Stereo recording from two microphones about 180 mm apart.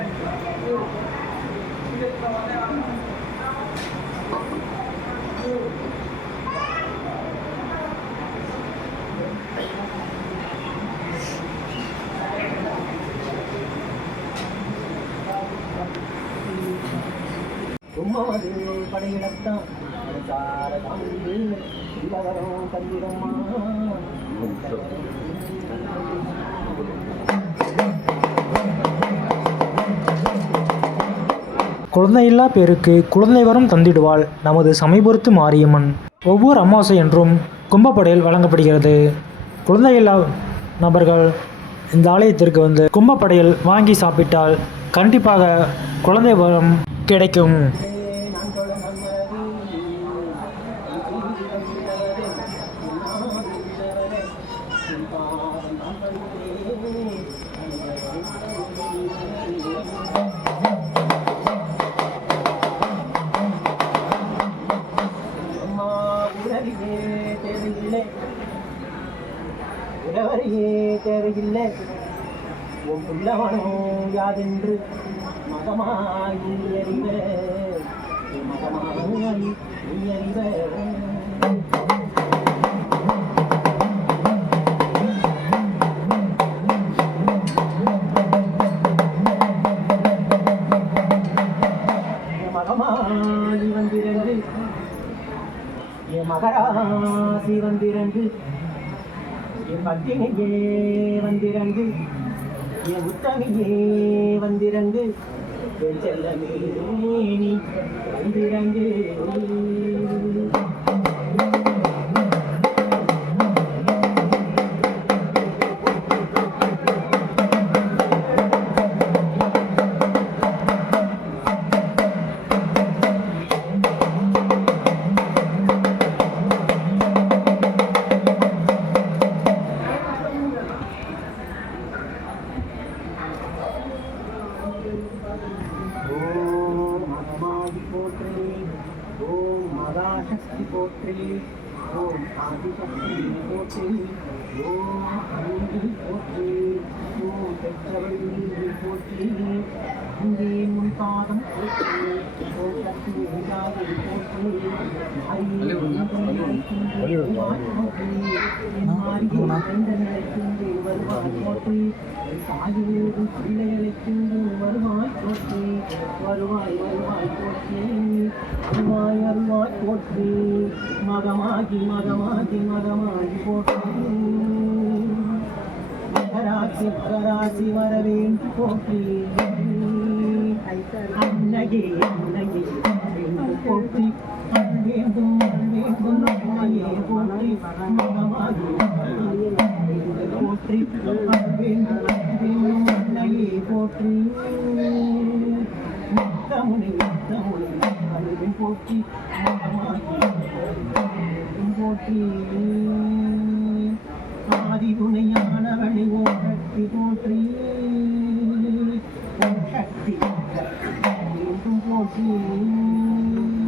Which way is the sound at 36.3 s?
35° left (ahead or behind).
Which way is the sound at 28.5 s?
5° right (ahead or behind).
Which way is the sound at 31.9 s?
35° left (ahead or behind).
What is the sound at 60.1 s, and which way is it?
Music, 10° left (ahead or behind).